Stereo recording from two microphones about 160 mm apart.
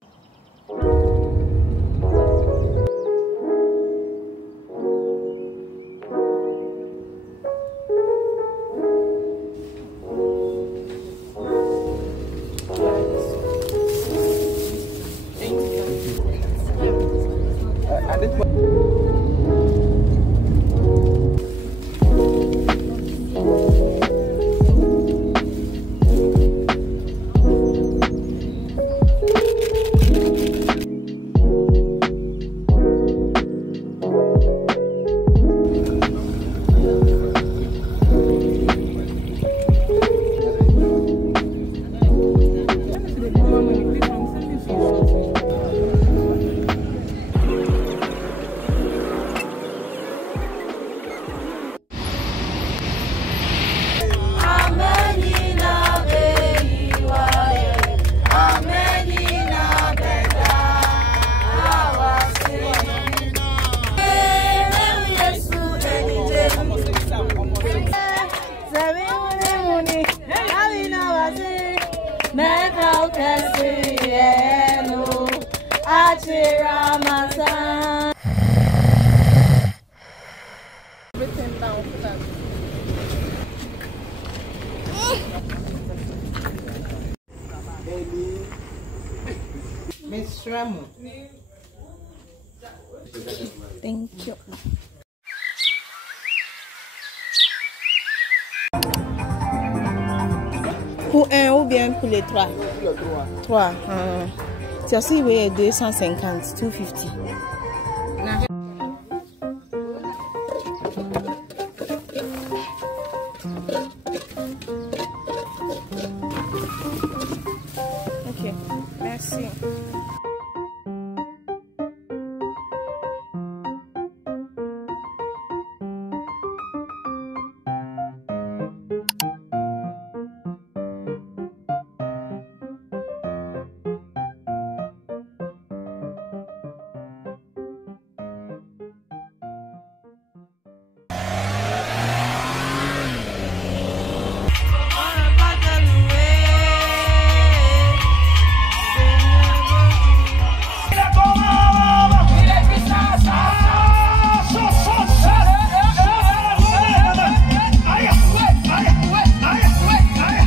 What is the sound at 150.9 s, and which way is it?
Music, 35° right (ahead or behind).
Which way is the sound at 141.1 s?
Centre (ahead or behind).